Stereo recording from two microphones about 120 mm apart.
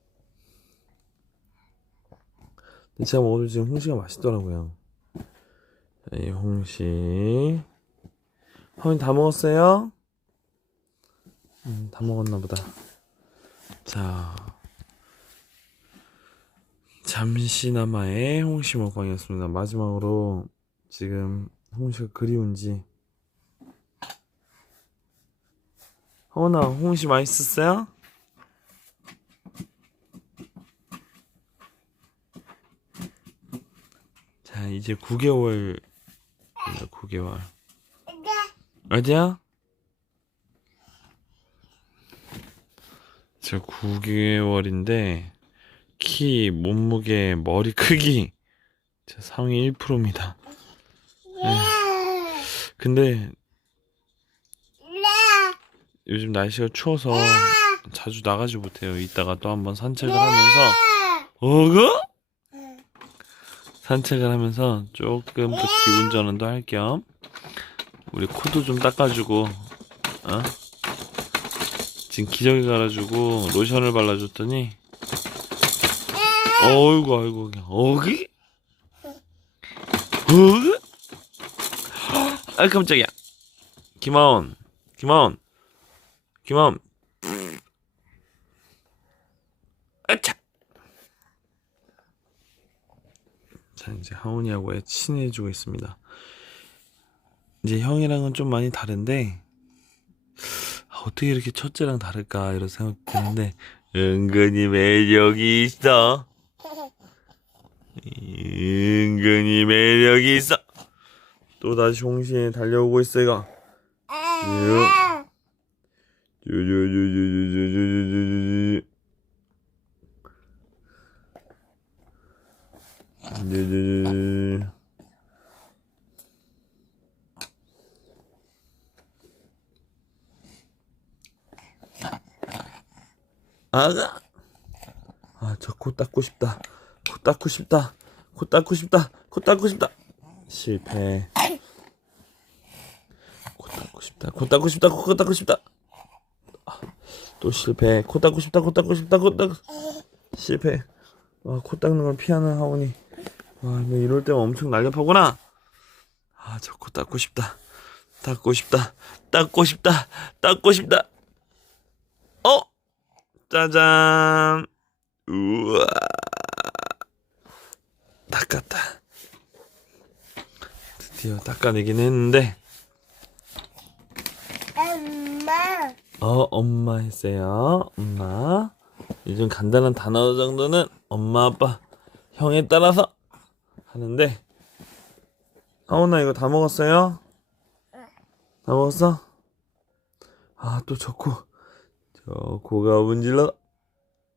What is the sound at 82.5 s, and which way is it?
Speech, 10° left (ahead or behind).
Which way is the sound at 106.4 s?
40° right (ahead or behind).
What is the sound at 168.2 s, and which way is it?
Speech, 45° left (ahead or behind).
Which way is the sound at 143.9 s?
40° left (ahead or behind).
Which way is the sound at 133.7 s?
25° left (ahead or behind).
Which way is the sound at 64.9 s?
15° left (ahead or behind).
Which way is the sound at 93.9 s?
10° left (ahead or behind).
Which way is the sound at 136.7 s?
25° left (ahead or behind).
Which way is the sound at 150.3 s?
35° left (ahead or behind).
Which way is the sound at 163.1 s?
5° left (ahead or behind).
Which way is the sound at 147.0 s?
45° left (ahead or behind).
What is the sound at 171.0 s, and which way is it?
Speech, 25° left (ahead or behind).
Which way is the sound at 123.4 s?
20° left (ahead or behind).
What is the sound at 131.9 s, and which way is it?
Dog, 5° right (ahead or behind).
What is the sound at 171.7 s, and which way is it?
Speech, 10° left (ahead or behind).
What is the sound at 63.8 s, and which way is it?
Speech, 5° left (ahead or behind).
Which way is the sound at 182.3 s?
45° left (ahead or behind).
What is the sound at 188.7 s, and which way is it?
Speech, 25° left (ahead or behind).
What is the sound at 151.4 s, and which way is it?
Speech, 10° left (ahead or behind).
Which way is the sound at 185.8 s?
30° left (ahead or behind).